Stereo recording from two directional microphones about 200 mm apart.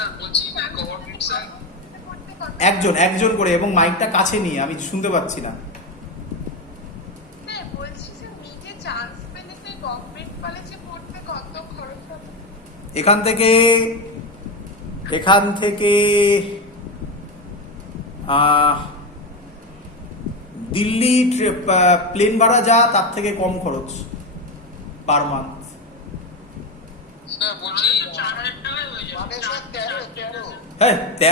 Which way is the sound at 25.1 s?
35° left (ahead or behind).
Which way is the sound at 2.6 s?
35° left (ahead or behind).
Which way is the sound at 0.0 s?
60° left (ahead or behind).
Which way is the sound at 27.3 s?
60° left (ahead or behind).